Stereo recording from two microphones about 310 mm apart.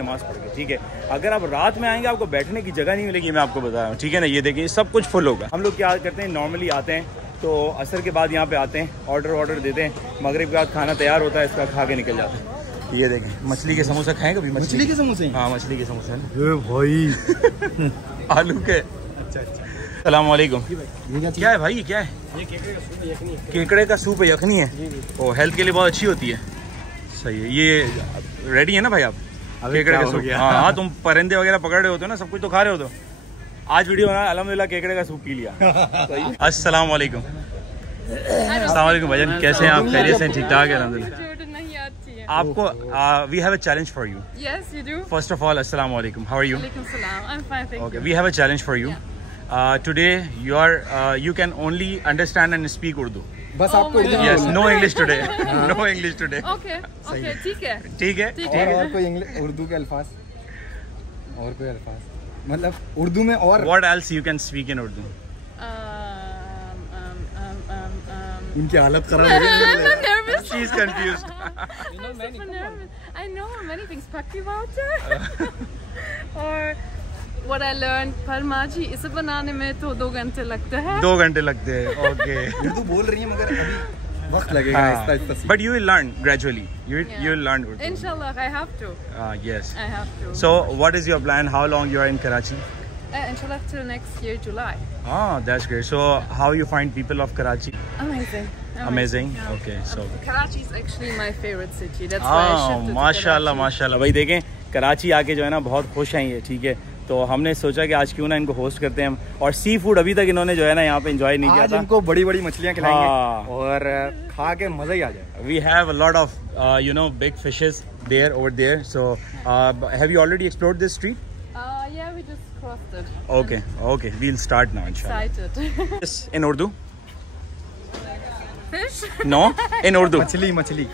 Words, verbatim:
नमाज पढ़ के, ठीक है। अगर आप रात में आएंगे आपको बैठने की जगह नहीं मिलेगी, मैं आपको बता रहा हूँ, ठीक है ना। ये देखिए सब कुछ फुल होगा। हम लोग क्या करते हैं, नॉर्मली आते हैं तो असर के बाद यहाँ पे आते हैं, ऑर्डर ऑर्डर देते हैं, मगरिब के बाद खाना तैयार होता है, इसका खा के निकल जाते हैं। ये देखें मछली के समोसे खाएं कभी? मछली, मछली के समोसे? हाँ मछली के समोसे भाई आलू के। अच्छा अच्छा। अस्सलाम वालेकुम। क्या है भाई, क्या है? ये केकड़े का सूप है, यखनी है। वो हेल्थ के लिए बहुत अच्छी होती है। सही है। ये रेडी है ना भाई आप? केकड़े का सूप। हाँ हाँ, तुम परिंदे वगैरह पकड़ रहे होते हो ना, सब कुछ तो खा रहे हो। तो आज वीडियो बना, अल्हम्दुलिल्लाह केकड़े का सूप पी लिया। अस्सलाम वालेकुम। अस्सलाम वालेकुम भाईजान, कैसे हैं आप? खैरियत से? ठीक ठाक है अल्हम्दुलिल्लाह। आपको we have a challenge for you. Yes you do. First of all अस्सलाम वालेकुम, हाउ आर यू? वालेकुम सलाम, I am fine thank you. Okay, we have a challenge for you. Today you are you can only understand and speak Urdu. बस आपको yes, no English today, no English today. Okay okay, ठीक है ठीक है ठीक है। और कोई इंग्लिश उर्दू के अल्फाज, और कोई अल्फाज मतलब उर्दू में? और what else you can speak in Urdu? उनकी हालत खराब है। She is confused. You know many. I know many things. Pakki water. Or what I learned, परमाजी इसे बनाने में तो दो घंटे लगते हैं। दो घंटे लगते हैं। Okay. उर्दू बोल रही है मगर अभी वक्त लगेगा इसका इसका। But you will learn gradually. You will, yeah. you will learn Urdu. Inshallah, I have to. Ah uh, yes. I have to. So what is your plan? How long you are in Karachi? Uh, inshallah till next year July. Ah, that's great. So how you find people of Karachi? Amazing. Amazing. Amazing. Yeah. Okay, so Karachi is actually my favorite city. That's why I shifted to माशाल्लाह माशाल्लाह। भाई देखें कराची आके जो है ना बहुत खुश हैं ये, ठीक है। तो हमने सोचा कि आज क्यों ना इनको होस्ट करते हैं हम। और सी फूड अभी तक इन्होंने जो है ना यहाँ पे एंजॉय नहीं किया था। इनको बड़ी बड़ी मछलियाँ खिलाएंगे और खा के मजा ही आ जाए। We have a lot of uh, you know big fishes there over there. So uh, have you already explored this street? Uh, yeah, we just crossed it. Okay, okay, we'll start now. Excited. Yes, in Urdu. Fish? No, in Urdu. मछली मछली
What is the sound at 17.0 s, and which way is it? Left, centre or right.
A man's voice, centre.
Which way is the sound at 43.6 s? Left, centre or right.
Centre.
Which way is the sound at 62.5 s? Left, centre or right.
Left.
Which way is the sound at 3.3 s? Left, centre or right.
Centre.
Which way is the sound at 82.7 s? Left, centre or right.
Left.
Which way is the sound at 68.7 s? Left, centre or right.
Left.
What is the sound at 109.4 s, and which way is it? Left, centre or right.
Speech, centre.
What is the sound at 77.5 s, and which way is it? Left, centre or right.
Speech, centre.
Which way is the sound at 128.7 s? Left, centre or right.
Centre.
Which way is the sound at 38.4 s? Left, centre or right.
Centre.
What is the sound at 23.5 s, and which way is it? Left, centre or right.
Speech, centre.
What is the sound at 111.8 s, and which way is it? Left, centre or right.
Speech, centre.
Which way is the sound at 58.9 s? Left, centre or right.
Left.